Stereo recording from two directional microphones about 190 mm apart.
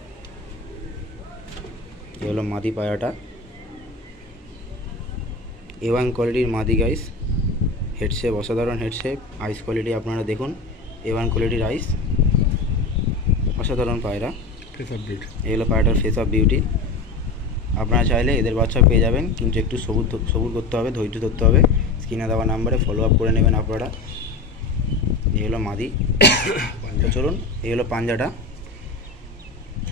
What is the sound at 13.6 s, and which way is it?
Speech, 5° left (ahead or behind).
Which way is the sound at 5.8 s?
Centre (ahead or behind).